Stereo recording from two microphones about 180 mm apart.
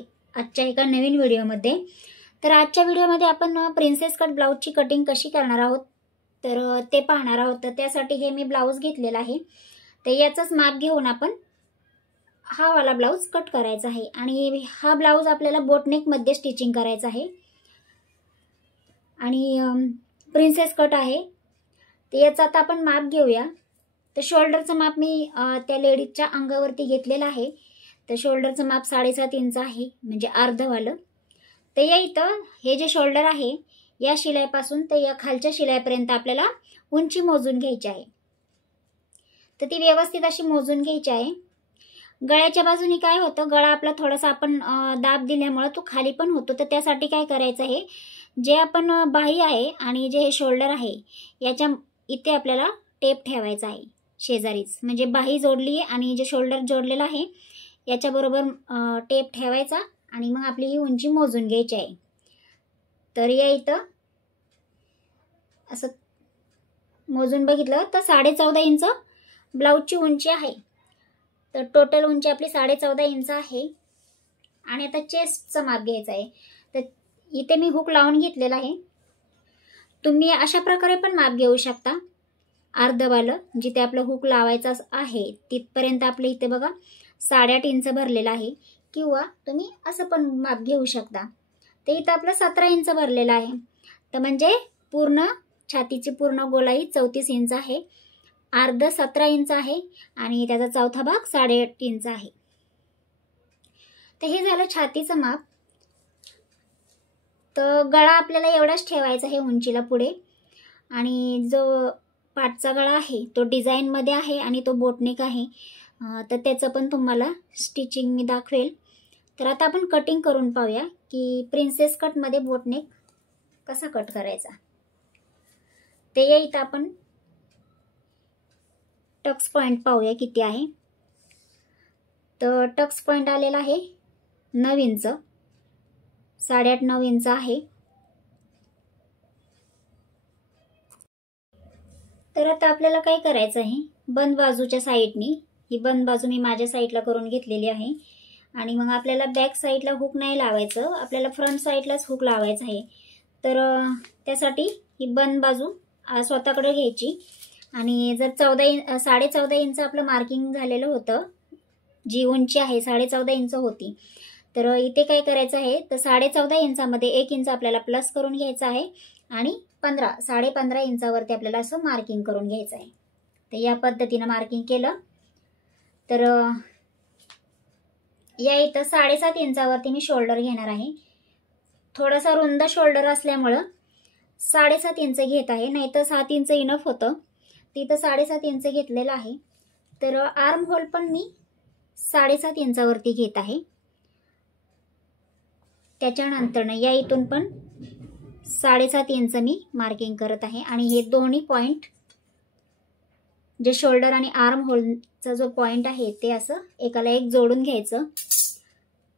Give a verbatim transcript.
आजच्या एका नवीन व्हिडिओमध्ये। तर आजच्या व्हिडिओमध्ये आपण प्रिन्सेस कट ब्लाउजची कटिंग कशी करणार आहोत तर ते पाहणार आहोत। तर त्यासाठी हे मी ब्लाउज घेतलेला आहे, तर याचंच माप घेऊन आपण हा वाला ब्लाउज कट करायचा आहे आणि हा ब्लाउज आपल्याला बोटनेक मध्ये स्टिचिंग करायचा आहे आणि प्रिन्सेस कट आहे। तर याचा आता आपण माप घेऊया। तर शोल्डरचं माप मी त्या लेडीजच्या अंगावरती घेतलेलं आहे। तर शोल्डरचं माप साडेसात इंच आहे, म्हणजे अर्धवालं। तर या इथं हे जे शोल्डर आहे या शिलाईपासून ते या खालच्या शिलाईपर्यंत आपल्याला उंची मोजून घ्यायची आहे। तर ती व्यवस्थित अशी मोजून घ्यायची आहे। गळ्याच्या बाजूने काय होतं, गळा आपला थोडासा आपण दाब दिल्यामुळे तो खाली पण होतो। तर त्यासाठी काय करायचं आहे, जे आपण बाही आहे आणि जे हे शोल्डर आहे याच्या इथे आपल्याला टेप ठेवायचा आहे शेजारीच, म्हणजे बाही जोडली आहे आणि जे शोल्डर जोडलेलं आहे याच्याबरोबर टेप ठेवायचा आणि मग आपली ही उंची मोजून घ्यायची आहे। तर या इथं असं मोजून बघितलं तर साडे चौदा इंच ब्लाउजची उंची आहे। तर टोटल उंची आपली साडे चौदा इंच आहे। आणि आता चेस्टचं माप घ्यायचं आहे। तर इथे मी हुक लावून घेतलेला आहे। तुम्ही अशा प्रकारे पण माप घेऊ शकता, अर्धवालं जिथे आपलं हुक लावायचं आहे तिथपर्यंत आपलं इथे बघा साडेआठ इंच भरलेलं आहे, किंवा तुम्ही असं पण माप घेऊ शकता। ते इथं आपलं सतरा इंच भरलेलं आहे। तर म्हणजे पूर्ण छातीची पूर्ण गोलाई चौतीस इंच आहे, अर्ध सतरा इंच आहे आणि त्याचा चौथा भाग साडेआठ इंच आहे। तर हे झालं छातीचं माप। तर गळा आपल्याला एवढाच ठेवायचा आहे उंचीला पुढे, आणि जो पाठचा गळा आहे तो डिझाईनमध्ये आहे आणि तो बोटनेक आहे। तर त्याचं पण तुम्हाला स्टिचिंग मी दाखवेल। तर आता आपण कटिंग करून पाहूया की प्रिन्सेस कटमध्ये बोटनेक कसा कट करायचा। ते या इथं आपण टक्स पॉइंट पाहूया किती आहे। तर टक्स पॉइंट आलेला आहे नऊ इंच, साडेआठ नऊ इंच आहे। तर आता आपल्याला काय करायचं आहे, बंद बाजूच्या साईडनी ही बंद बाजू मी माझ्या साईडला करून घेतलेली आहे आणि मग आपल्याला बॅक साईडला हुक नाही लावायचं, आपल्याला फ्रंट साईडलाच हुक लावायचं आहे। तर त्यासाठी ही बंद बाजू स्वतःकडे घ्यायची आणि जर चौदा इंच साडे चौदा इंच आपलं मार्किंग झालेलं होतं, जी उंची आहे साडे चौदा इंच होती। तर इथे काय करायचं आहे, तर साडे चौदा इंचामध्ये एक इंच आपल्याला प्लस करून घ्यायचं आहे आणि पंधरा साडे पंधरा इंचावरती आपल्याला असं मार्किंग करून घ्यायचं आहे। तर या पद्धतीनं मार्किंग केलं तर या इथं साडेसात इंचावरती मी शोल्डर घेणार आहे। थोडासा रुंद शोल्डर असल्यामुळं साडेसात इंच घेत आहे, नाही तर सात इंच इनफ होतं। तिथं साडेसात इंच घेतलेलं आहे। तर आर्म होल पण मी साडेसात इंचावरती घेत आहे। त्याच्यानंतरनं या इथून पण साडेसात इंच मी मार्किंग करत आहे आणि हे दोन्ही पॉइंट जे शोल्डर आणि आर्म होलचा जो पॉइंट आहे ते असं एकाला एक जोडून घ्यायचं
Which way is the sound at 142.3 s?
40° left (ahead or behind).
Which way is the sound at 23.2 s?
50° left (ahead or behind).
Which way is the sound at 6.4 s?
40° left (ahead or behind).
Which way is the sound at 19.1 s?
50° left (ahead or behind).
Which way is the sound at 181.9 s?
55° left (ahead or behind).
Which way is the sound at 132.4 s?
50° left (ahead or behind).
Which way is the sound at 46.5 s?
45° left (ahead or behind).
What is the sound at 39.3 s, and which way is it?
A woman's voice, 45° left (ahead or behind).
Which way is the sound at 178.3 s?
50° left (ahead or behind).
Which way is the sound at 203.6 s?
55° left (ahead or behind).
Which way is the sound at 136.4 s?
50° left (ahead or behind).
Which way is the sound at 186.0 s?
45° left (ahead or behind).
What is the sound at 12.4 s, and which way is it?
A woman's voice, 45° left (ahead or behind).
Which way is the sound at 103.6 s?
45° left (ahead or behind).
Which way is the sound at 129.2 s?
45° left (ahead or behind).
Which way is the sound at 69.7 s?
50° left (ahead or behind).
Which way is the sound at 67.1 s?
50° left (ahead or behind).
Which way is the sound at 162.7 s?
45° left (ahead or behind).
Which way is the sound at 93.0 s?
50° left (ahead or behind).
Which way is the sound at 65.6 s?
50° left (ahead or behind).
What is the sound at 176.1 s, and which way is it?
A woman's voice, 55° left (ahead or behind).